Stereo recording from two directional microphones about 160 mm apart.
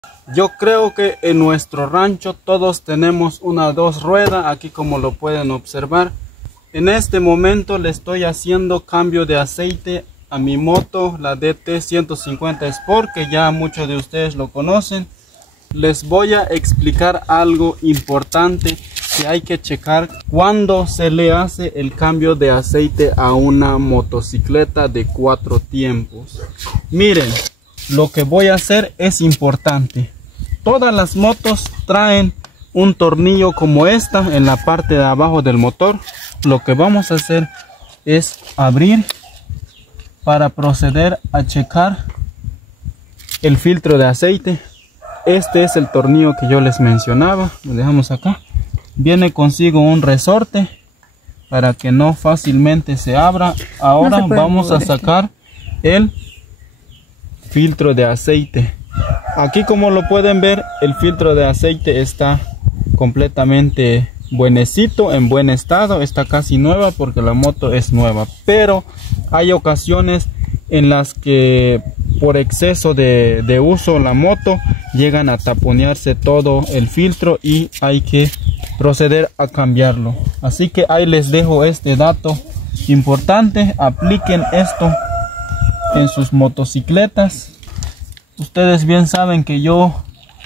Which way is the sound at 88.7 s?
5° left (ahead or behind).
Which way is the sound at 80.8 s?
30° left (ahead or behind).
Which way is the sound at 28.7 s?
10° left (ahead or behind).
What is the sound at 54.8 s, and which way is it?
Speech, 15° left (ahead or behind).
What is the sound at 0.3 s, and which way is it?
Speech, 15° left (ahead or behind).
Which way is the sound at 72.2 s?
50° left (ahead or behind).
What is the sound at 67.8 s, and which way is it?
Speech, 25° left (ahead or behind).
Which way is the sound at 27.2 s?
25° right (ahead or behind).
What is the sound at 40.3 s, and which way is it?
Speech, 10° left (ahead or behind).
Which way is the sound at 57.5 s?
45° left (ahead or behind).